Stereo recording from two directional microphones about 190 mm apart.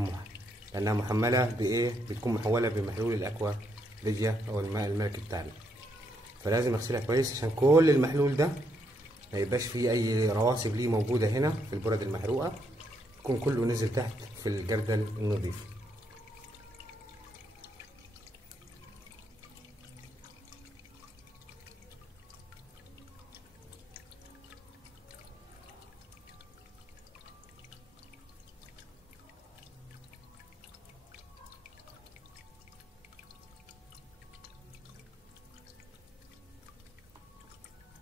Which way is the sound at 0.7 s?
20° right (ahead or behind).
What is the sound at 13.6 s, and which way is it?
Speech, 20° right (ahead or behind).